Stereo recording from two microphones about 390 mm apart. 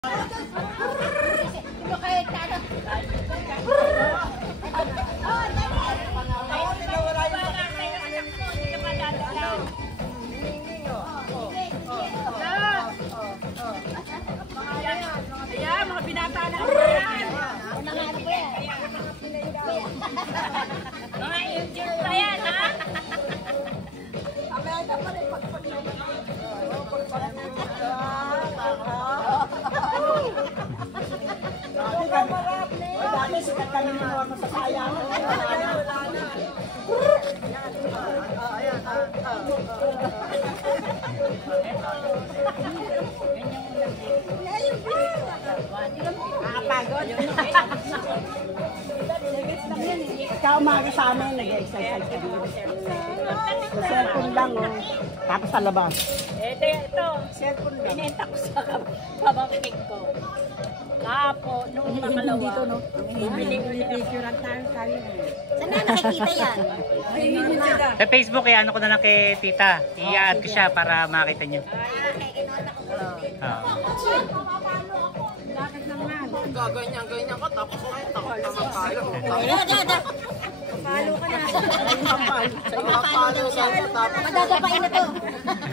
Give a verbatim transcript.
Ayan, mga binata na yan. Mga injured pa yan, ha? Amanda pa rin pagpagpagpag. Dati sikat kami ninawa masasaya. Nakapagod. Ikaw umaga sa amin, nag-exercise kami. Cellphone lang, oh. Tapos sa labas. Ito, ito. Cellphone lang. Binenta ko sa kabangkik ko. Kapo, noong makalawa. Dito, no? Picture-an tayo kami. Saan na nakikita yan? Sa Facebook, eh, ano ko na lang kay tita. I-add ko siya para makita nyo. Gaganyan-ganyan ka, tapos takot naman tayo. Papalo ka na. Papalo sa tapos. Madadapain na to.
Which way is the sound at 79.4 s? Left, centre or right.
Centre.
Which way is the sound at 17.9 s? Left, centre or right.
Centre.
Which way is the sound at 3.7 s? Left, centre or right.
Centre.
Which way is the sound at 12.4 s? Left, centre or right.
Centre.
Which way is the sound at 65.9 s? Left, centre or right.
Centre.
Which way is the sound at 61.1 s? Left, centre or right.
Centre.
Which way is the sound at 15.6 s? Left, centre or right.
Centre.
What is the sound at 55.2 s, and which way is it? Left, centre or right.
Speech, centre.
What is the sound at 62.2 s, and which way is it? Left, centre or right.
A woman's voice, centre.